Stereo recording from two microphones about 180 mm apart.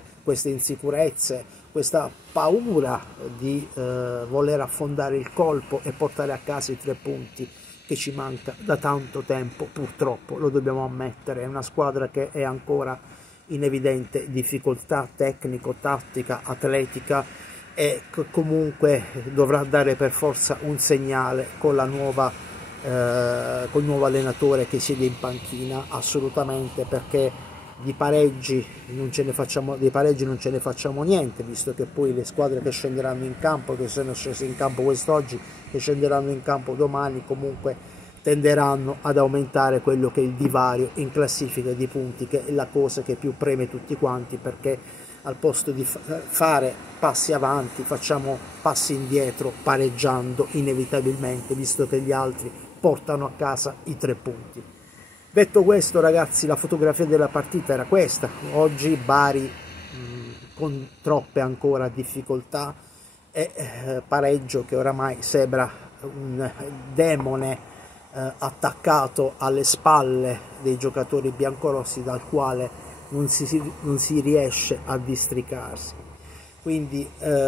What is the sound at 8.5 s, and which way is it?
Speech, 10° right (ahead or behind).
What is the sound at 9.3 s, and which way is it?
Speech, 5° left (ahead or behind).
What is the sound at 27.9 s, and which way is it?
Speech, 5° left (ahead or behind).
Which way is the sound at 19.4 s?
5° left (ahead or behind).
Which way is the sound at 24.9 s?
65° left (ahead or behind).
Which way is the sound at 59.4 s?
60° left (ahead or behind).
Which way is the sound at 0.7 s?
10° left (ahead or behind).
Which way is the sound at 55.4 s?
5° left (ahead or behind).